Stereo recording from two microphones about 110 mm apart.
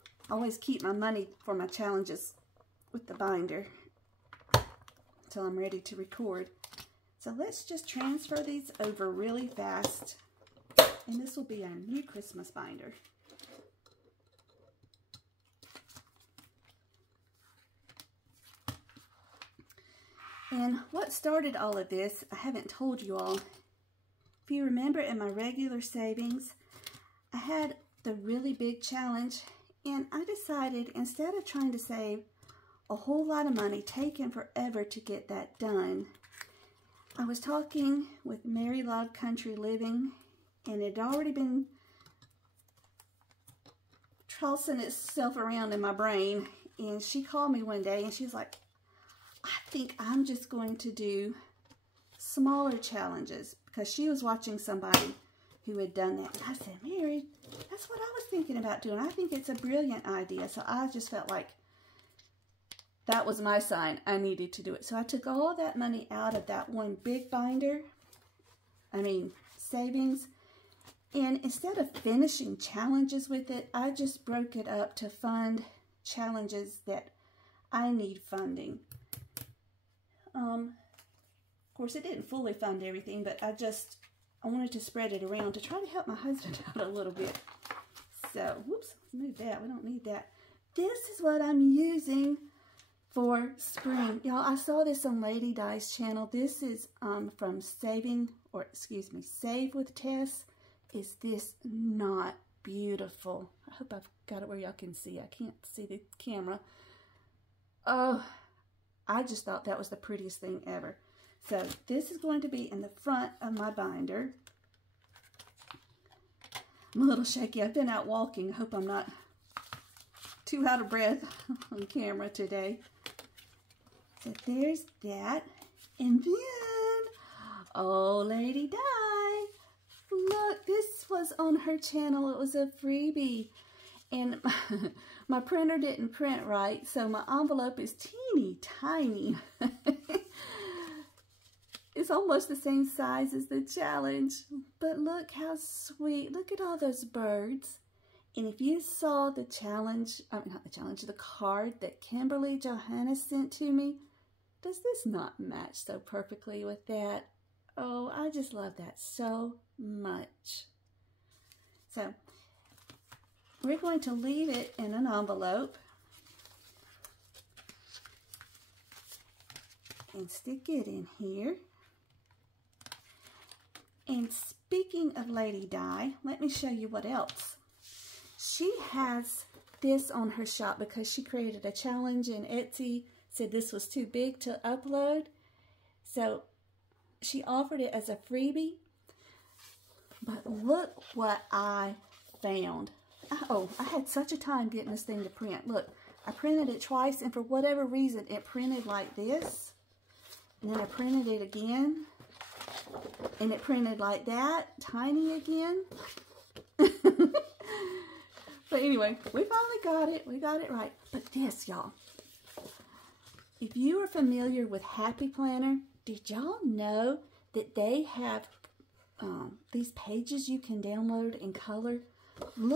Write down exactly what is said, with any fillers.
always keep my money for my challenges with the binder until I'm ready to record. So let's just transfer these over really fast. And this will be our new Christmas binder. And what started all of this, I haven't told you all. If you remember in my regular savings, I had the really big challenge, and I decided instead of trying to save a whole lot of money, taking forever to get that done, I was talking with Mary Log Country Living, and it had already been tossing itself around in my brain, and she called me one day and she's like, I think I'm just going to do smaller challenges, because she was watching somebody who had done that. And I said, Mary, that's what I was thinking about doing. I think it's a brilliant idea. So I just felt like that was my sign. I needed to do it. So I took all that money out of that one big binder, I mean savings, and instead of finishing challenges with it, I just broke it up to fund challenges that I need funding. Um, of course, it didn't fully fund everything, but I just, I wanted to spread it around to try to help my husband out a little bit. So, whoops, let's move that. We don't need that. This is what I'm using for spring. Y'all, I saw this on Lady Di's channel. This is um, from Saving, or excuse me, Save with Tess. Is this not beautiful? I hope I've got it where y'all can see. I can't see the camera. Oh, I just thought that was the prettiest thing ever. So this is going to be in the front of my binder. I'm a little shaky. I've been out walking. I hope I'm not too out of breath on camera today. So there's that. And then, oh, Lady Di, look, this was on her channel. It was a freebie. And my printer didn't print right, so my envelope is teeny tiny. It's almost the same size as the challenge. But look how sweet. Look at all those birds. And if you saw the challenge, I mean, not the challenge, the card that Kimberly Johanna sent to me, does this not match so perfectly with that? Oh, I just love that so much. So, we're going to leave it in an envelope and stick it in here. And speaking of Lady Di, let me show you what else. She has this on her shop because she created a challenge in Etsy, said this was too big to upload. So she offered it as a freebie. But look what I found. Oh, I had such a time getting this thing to print. Look, I printed it twice, and for whatever reason, it printed like this. And then I printed it again. And it printed like that, tiny again. But anyway, we finally got it. We got it right. But this, y'all. If you are familiar with Happy Planner, did y'all know that they have um, these pages you can download in color? Look.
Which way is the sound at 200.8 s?
35° right (ahead or behind).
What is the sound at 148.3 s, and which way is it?
A woman's voice, 45° right (ahead or behind).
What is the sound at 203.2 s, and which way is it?
Speech, 30° right (ahead or behind).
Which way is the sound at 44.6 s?
40° right (ahead or behind).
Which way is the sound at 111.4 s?
45° right (ahead or behind).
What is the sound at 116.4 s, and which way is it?
Camera, 10° right (ahead or behind).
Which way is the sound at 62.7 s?
45° right (ahead or behind).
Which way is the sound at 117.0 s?
35° right (ahead or behind).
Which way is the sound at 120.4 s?
30° right (ahead or behind).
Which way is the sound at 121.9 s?
35° right (ahead or behind).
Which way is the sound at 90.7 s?
40° right (ahead or behind).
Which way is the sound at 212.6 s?
20° right (ahead or behind).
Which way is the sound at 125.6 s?
45° right (ahead or behind).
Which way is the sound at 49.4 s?
40° right (ahead or behind).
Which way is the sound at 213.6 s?
40° right (ahead or behind).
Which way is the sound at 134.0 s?
35° right (ahead or behind).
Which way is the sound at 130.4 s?
35° right (ahead or behind).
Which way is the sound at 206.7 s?
30° right (ahead or behind).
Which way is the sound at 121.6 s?
10° right (ahead or behind).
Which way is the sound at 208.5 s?
35° right (ahead or behind).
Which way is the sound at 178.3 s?
30° right (ahead or behind).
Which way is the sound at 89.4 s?
60° right (ahead or behind).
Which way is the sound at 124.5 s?
30° right (ahead or behind).